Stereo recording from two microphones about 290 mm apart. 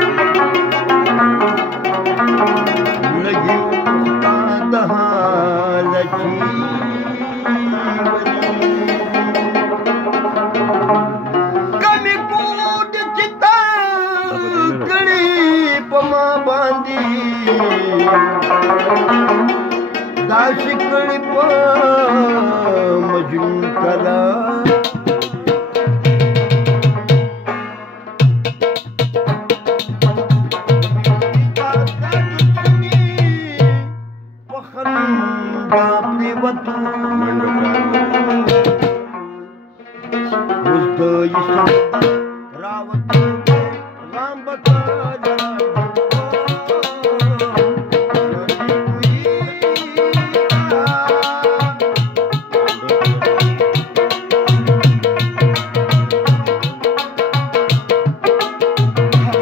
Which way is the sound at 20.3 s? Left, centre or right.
Centre.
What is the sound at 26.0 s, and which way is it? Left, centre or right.
Music, left.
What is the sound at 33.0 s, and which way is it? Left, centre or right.
Music, centre.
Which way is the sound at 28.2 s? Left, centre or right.
Left.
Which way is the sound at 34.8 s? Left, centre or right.
Centre.